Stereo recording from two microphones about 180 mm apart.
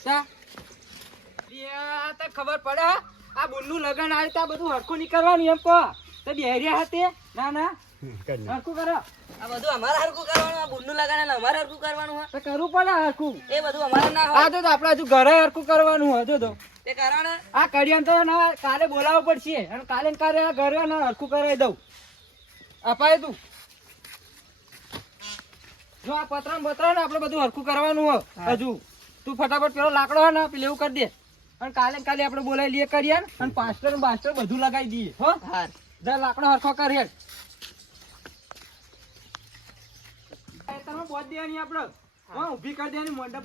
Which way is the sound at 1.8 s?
5° right (ahead or behind).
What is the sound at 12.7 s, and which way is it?
Speech, centre (ahead or behind).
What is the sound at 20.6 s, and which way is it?
Speech, 10° right (ahead or behind).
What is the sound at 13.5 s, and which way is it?
Speech, 10° right (ahead or behind).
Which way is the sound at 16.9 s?
60° right (ahead or behind).